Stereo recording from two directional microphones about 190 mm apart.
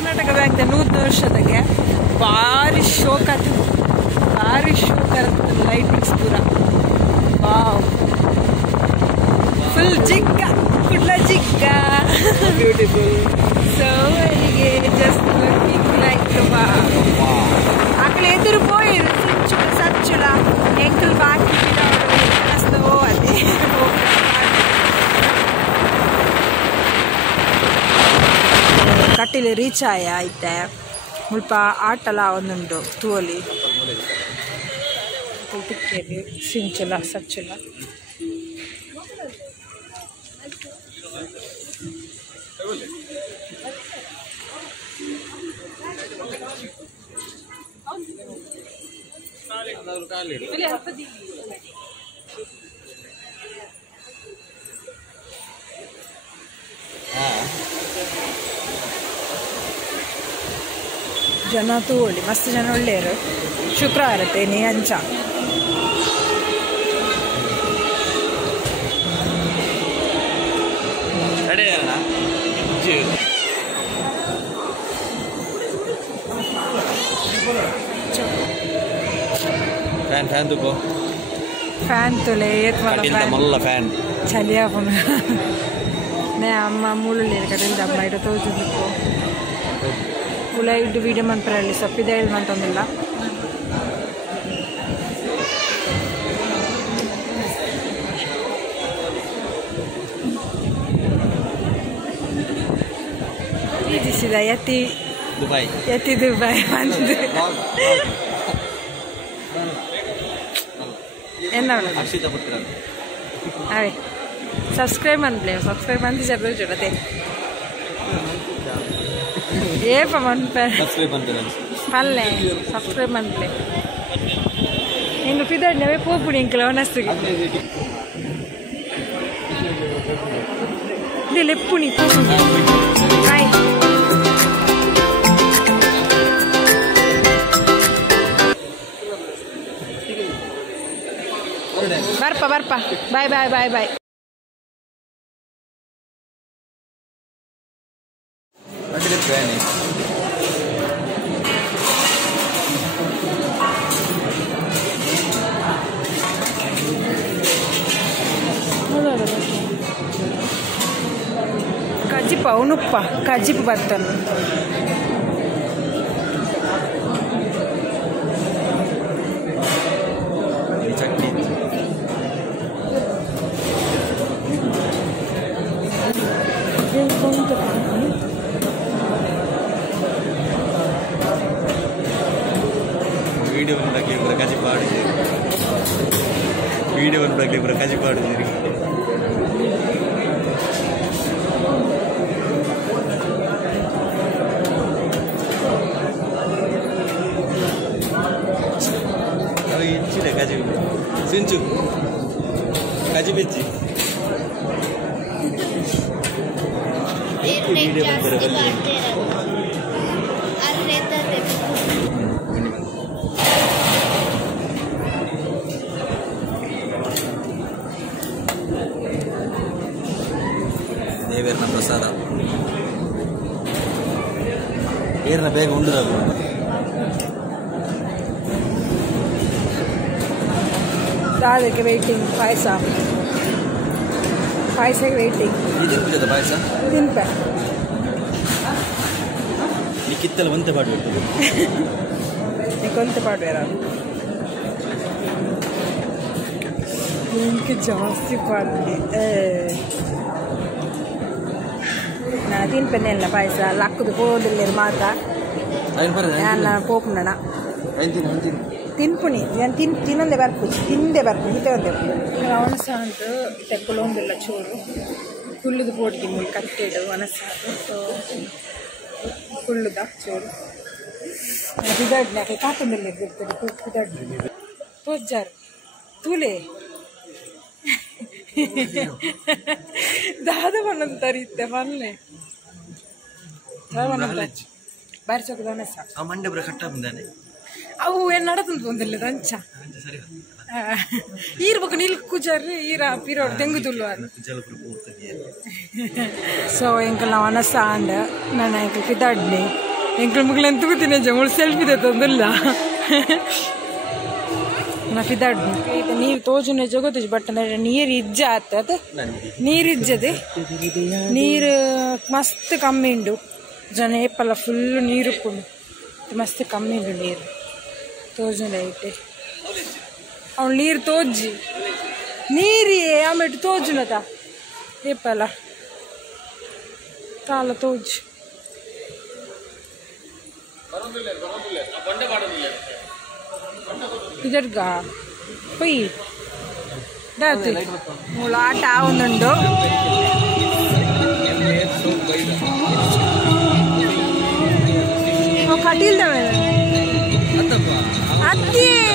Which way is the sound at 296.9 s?
5° right (ahead or behind).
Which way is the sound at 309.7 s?
5° right (ahead or behind).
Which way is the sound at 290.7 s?
10° left (ahead or behind).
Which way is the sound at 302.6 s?
Centre (ahead or behind).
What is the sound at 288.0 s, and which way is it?
A man's voice, 10° left (ahead or behind).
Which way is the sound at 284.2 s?
5° left (ahead or behind).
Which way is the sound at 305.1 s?
Centre (ahead or behind).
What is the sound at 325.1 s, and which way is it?
A woman's voice, centre (ahead or behind).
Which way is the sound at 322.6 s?
Centre (ahead or behind).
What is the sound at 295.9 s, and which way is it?
A man's voice, 15° left (ahead or behind).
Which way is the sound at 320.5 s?
5° right (ahead or behind).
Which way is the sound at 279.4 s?
20° left (ahead or behind).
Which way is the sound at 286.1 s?
5° right (ahead or behind).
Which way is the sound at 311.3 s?
5° right (ahead or behind).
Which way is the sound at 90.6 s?
10° right (ahead or behind).